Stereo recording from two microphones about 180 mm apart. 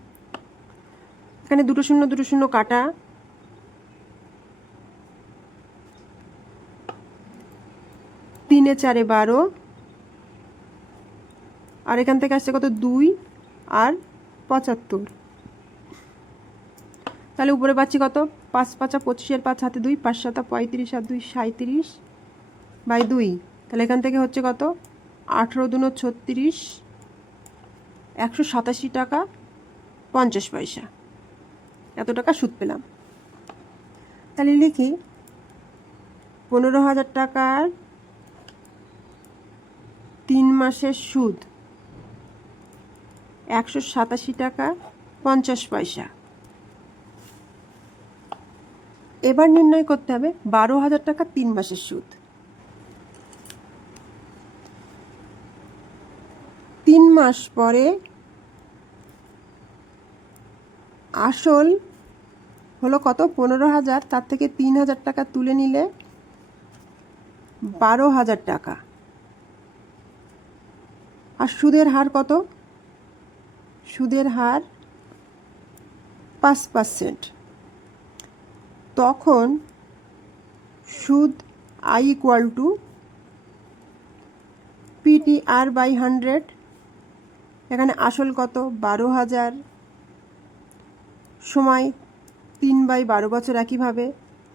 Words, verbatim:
এখানে দুটো শূন্য দুটো শূন্য কাটা, তিনে চারে বারো, আর এখান থেকে আসছে কত দুই আর পঁচাত্তর। তাহলে উপরে পাচ্ছি কত পাঁচ পাঁচা পঁচিশের পাঁচ হাতে দুই, পাঁচ সাতা পঁয়ত্রিশ আর দুই সাঁত্রিশ বাই দুই। তাহলে এখান থেকে হচ্ছে কত আঠেরো দুনো ছত্রিশ, একশো সাতাশি টাকা পঞ্চাশ পয়সা, এত টাকা সুদ পেলাম। তাহলে লিখি পনেরো হাজার টাকার তিন মাসের সুদ একশো সাতাশি টাকা পঞ্চাশ পয়সা। এবার নির্ণয় করতে হবে বারো হাজার টাকা তিন মাসের সুদ। তিন মাস পরে আসল হলো কত পনেরো হাজার, তার থেকে তিন হাজার টাকা তুলে নিলে বারো হাজার টাকা, আর সুদের হার কত, সুদের হার পাঁচ পার্সেন্ট। তখন সুদ I equal to PT R by hundred. এখানে আসল কত বারো হাজার, সময় তিন বাই বারো বছর, একইভাবে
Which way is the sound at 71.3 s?
20° right (ahead or behind).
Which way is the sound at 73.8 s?
20° right (ahead or behind).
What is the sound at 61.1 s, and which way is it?
Speech, 20° right (ahead or behind).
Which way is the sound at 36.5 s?
15° right (ahead or behind).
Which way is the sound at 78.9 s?
20° right (ahead or behind).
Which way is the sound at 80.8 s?
20° right (ahead or behind).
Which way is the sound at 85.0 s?
20° right (ahead or behind).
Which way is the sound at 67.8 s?
15° right (ahead or behind).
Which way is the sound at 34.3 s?
15° right (ahead or behind).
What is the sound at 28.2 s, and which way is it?
Speech, 10° right (ahead or behind).